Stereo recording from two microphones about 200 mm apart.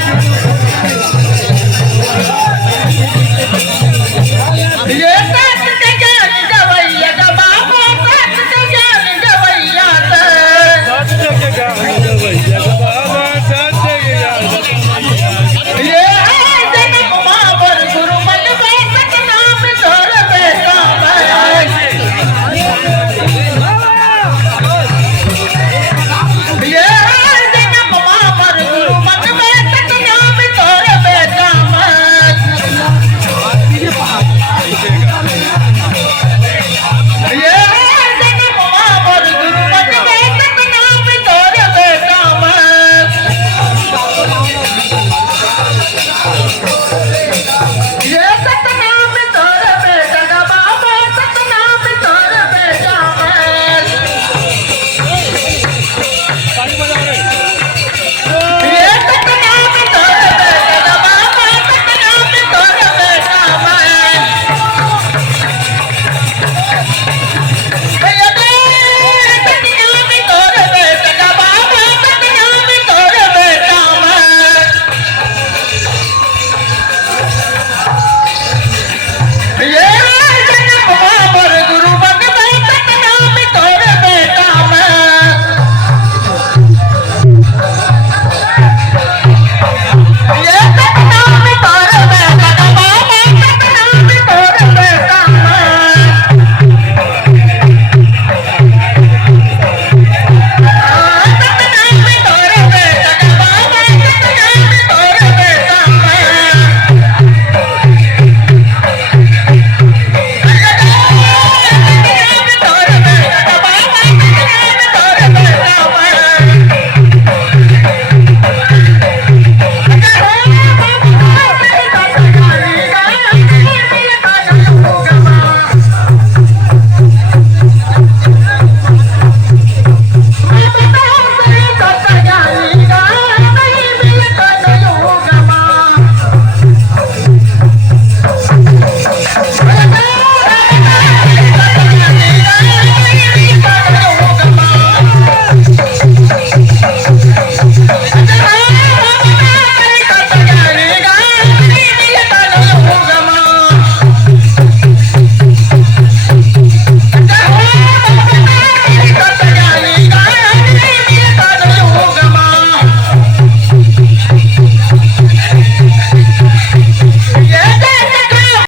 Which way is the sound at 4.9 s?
60° right (ahead or behind).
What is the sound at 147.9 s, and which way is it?
Music, 55° right (ahead or behind).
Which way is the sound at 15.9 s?
55° right (ahead or behind).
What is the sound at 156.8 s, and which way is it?
Music, 55° right (ahead or behind).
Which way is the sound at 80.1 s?
55° right (ahead or behind).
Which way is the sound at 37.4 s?
55° right (ahead or behind).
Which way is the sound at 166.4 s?
50° right (ahead or behind).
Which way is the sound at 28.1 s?
50° right (ahead or behind).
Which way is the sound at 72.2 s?
60° right (ahead or behind).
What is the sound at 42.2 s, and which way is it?
Music, 55° right (ahead or behind).